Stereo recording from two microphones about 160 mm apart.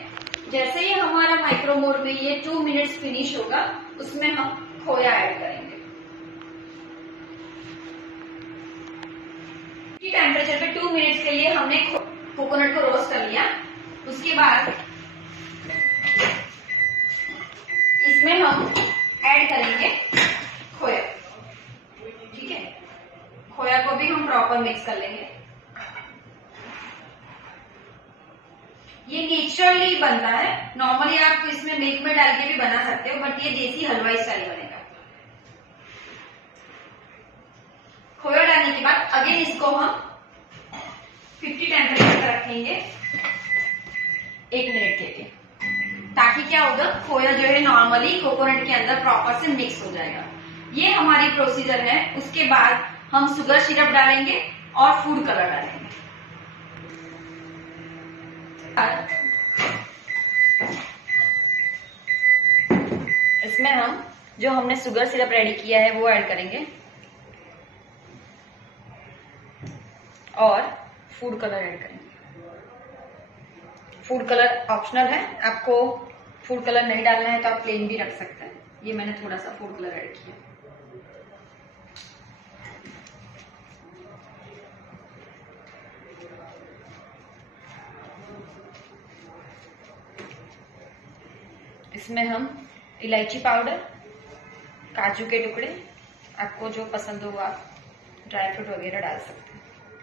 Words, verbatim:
जैसे ही हमारा micro mode में ये टू मिनट्स फिनिश होगा उसमें हम खोया ऐड करेंगे। टेम्परेचर पे टू मिनट्स के लिए हमने कोकोनट को रोस्ट कर लिया। उसके बाद इसमें हम ऐड करेंगे खोया। ठीक है, खोया को भी हम प्रॉपर मिक्स कर लेंगे। ये नेचुरली बनता है, नॉर्मली आप इसमें मिल्क में डाल के भी बना सकते हो, बट ये देसी हलवाई स्टाइल बनेगा। खोया डालने के बाद अगेन इसको हम फिफ्टी टेम्परेचर पर रखेंगे एक मिनट के लिए, ताकि क्या होगा, खोया जो है नॉर्मली कोकोनट के अंदर प्रॉपर से मिक्स हो जाएगा। ये हमारी प्रोसीजर है। उसके बाद हम शुगर सिरप डालेंगे और फूड कलर डालेंगे। इसमें हम जो हमने शुगर सिरप रेडी किया है वो ऐड करेंगे और फूड कलर ऐड करेंगे। फूड कलर ऑप्शनल है, आपको फूड कलर नहीं डालना है तो आप प्लेन भी रख सकते हैं। ये मैंने थोड़ा सा फूड कलर ऐड किया। इसमें हम इलायची पाउडर, काजू के टुकड़े, आपको जो पसंद हो आप ड्राई फ्रूट वगैरह डाल सकते हैं।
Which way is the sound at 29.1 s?
Centre (ahead or behind).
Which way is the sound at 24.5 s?
Centre (ahead or behind).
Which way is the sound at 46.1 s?
Centre (ahead or behind).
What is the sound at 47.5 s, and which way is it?
A woman's voice, 20° left (ahead or behind).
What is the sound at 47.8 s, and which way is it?
A woman's voice, centre (ahead or behind).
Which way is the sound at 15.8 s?
20° right (ahead or behind).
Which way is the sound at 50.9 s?
Centre (ahead or behind).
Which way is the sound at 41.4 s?
Centre (ahead or behind).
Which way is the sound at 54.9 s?
Centre (ahead or behind).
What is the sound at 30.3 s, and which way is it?
A woman's voice, centre (ahead or behind).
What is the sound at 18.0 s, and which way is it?
Speech, centre (ahead or behind).